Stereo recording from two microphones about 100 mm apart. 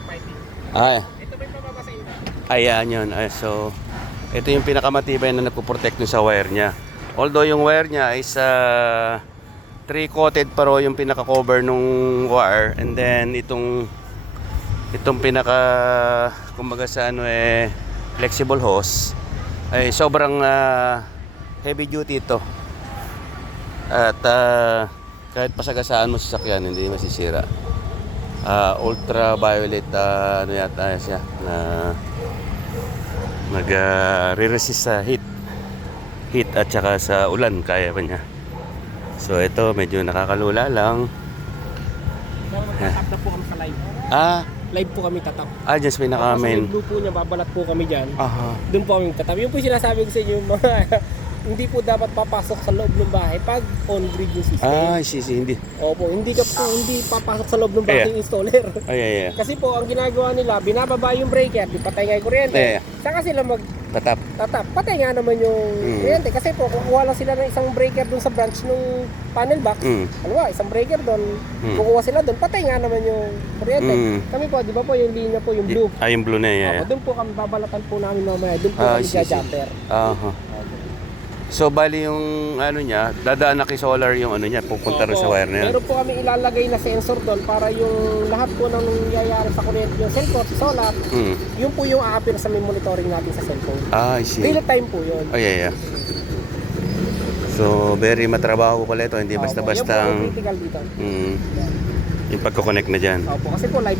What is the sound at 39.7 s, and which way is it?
Speech, 90° left.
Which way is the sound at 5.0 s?
35° left (ahead or behind).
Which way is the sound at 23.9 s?
40° left (ahead or behind).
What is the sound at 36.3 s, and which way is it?
Speech, 85° left.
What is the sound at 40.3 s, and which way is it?
Speech, 50° left (ahead or behind).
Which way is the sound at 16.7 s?
60° left (ahead or behind).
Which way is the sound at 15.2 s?
70° left (ahead or behind).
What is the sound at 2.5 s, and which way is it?
Speech, 25° left (ahead or behind).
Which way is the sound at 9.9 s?
75° left (ahead or behind).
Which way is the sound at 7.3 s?
70° left (ahead or behind).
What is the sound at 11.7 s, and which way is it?
Mantra, 15° right (ahead or behind).